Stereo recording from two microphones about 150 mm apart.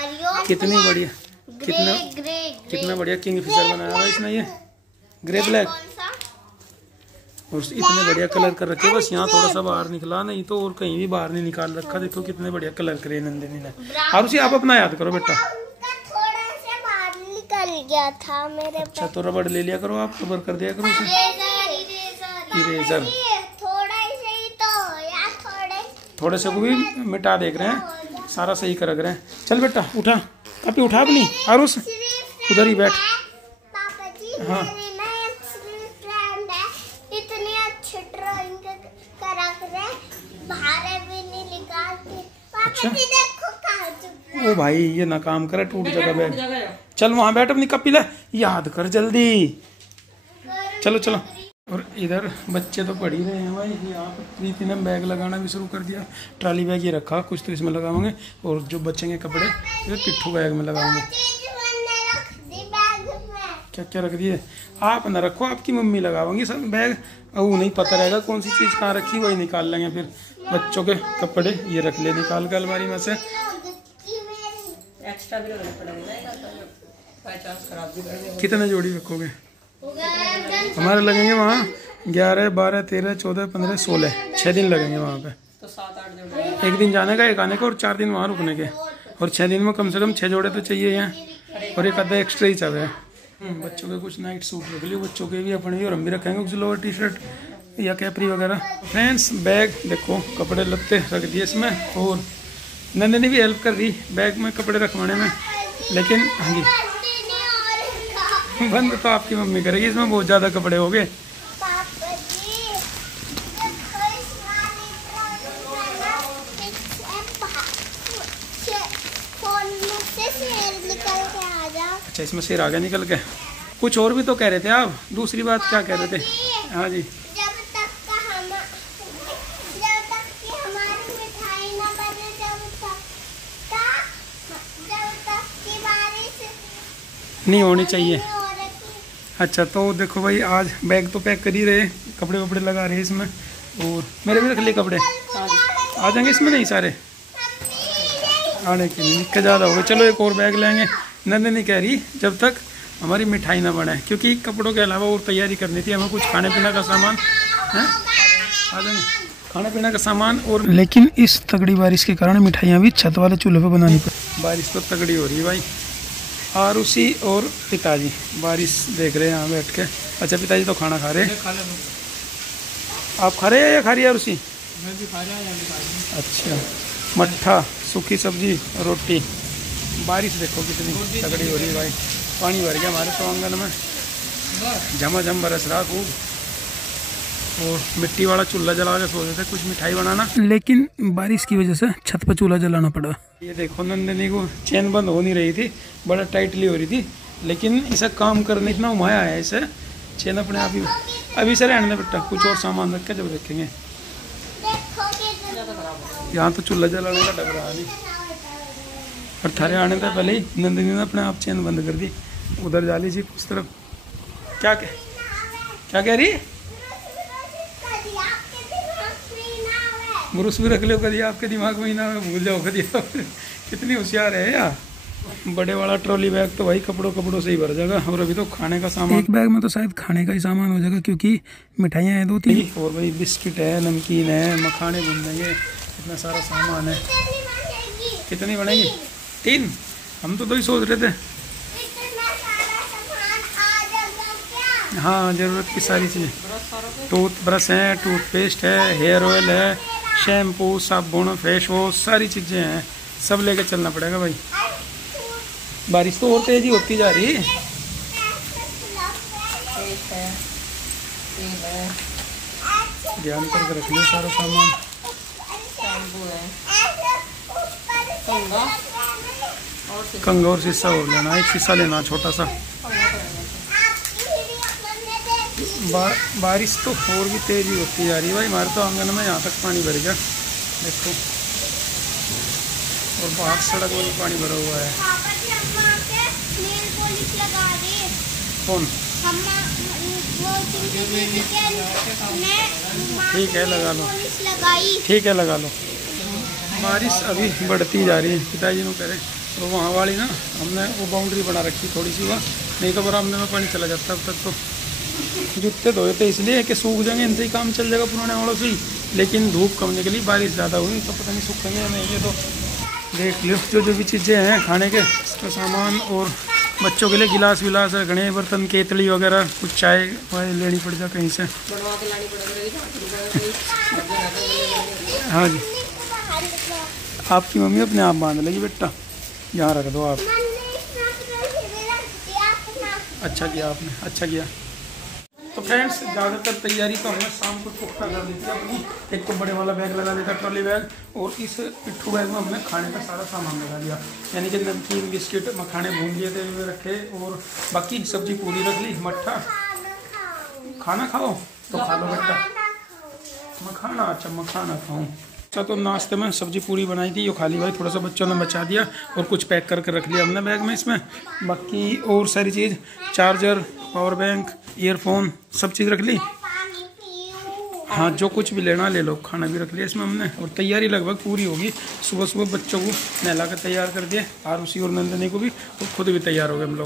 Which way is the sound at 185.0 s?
5° right (ahead or behind).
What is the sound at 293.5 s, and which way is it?
Speech, 5° right (ahead or behind).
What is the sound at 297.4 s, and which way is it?
Speech, 15° left (ahead or behind).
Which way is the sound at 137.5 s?
25° left (ahead or behind).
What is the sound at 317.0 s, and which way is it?
Speech, 10° left (ahead or behind).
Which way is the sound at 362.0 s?
5° left (ahead or behind).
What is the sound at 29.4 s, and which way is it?
Speech, 25° left (ahead or behind).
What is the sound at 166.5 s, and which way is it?
Speech, 5° right (ahead or behind).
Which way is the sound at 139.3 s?
20° left (ahead or behind).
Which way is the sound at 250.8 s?
25° left (ahead or behind).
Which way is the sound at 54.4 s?
5° left (ahead or behind).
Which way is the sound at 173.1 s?
Centre (ahead or behind).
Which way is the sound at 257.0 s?
10° left (ahead or behind).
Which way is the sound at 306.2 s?
10° left (ahead or behind).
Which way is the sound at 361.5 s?
15° right (ahead or behind).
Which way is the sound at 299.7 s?
Centre (ahead or behind).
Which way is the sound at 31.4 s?
25° left (ahead or behind).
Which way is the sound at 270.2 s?
20° left (ahead or behind).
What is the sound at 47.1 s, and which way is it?
Speech, 5° left (ahead or behind).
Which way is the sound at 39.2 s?
5° right (ahead or behind).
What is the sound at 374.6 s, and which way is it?
Speech, 25° left (ahead or behind).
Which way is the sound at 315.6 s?
Centre (ahead or behind).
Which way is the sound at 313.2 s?
10° left (ahead or behind).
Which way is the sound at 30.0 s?
50° left (ahead or behind).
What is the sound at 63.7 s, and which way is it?
Speech, 10° left (ahead or behind).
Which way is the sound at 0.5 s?
25° left (ahead or behind).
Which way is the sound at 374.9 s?
5° left (ahead or behind).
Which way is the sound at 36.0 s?
15° right (ahead or behind).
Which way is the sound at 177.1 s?
15° left (ahead or behind).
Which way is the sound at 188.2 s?
10° left (ahead or behind).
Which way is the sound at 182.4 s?
Centre (ahead or behind).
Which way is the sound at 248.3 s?
25° left (ahead or behind).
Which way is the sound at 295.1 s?
15° left (ahead or behind).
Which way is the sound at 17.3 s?
15° right (ahead or behind).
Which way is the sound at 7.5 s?
5° left (ahead or behind).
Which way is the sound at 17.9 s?
10° right (ahead or behind).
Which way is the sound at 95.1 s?
5° left (ahead or behind).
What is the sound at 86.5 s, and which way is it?
Speech, 15° left (ahead or behind).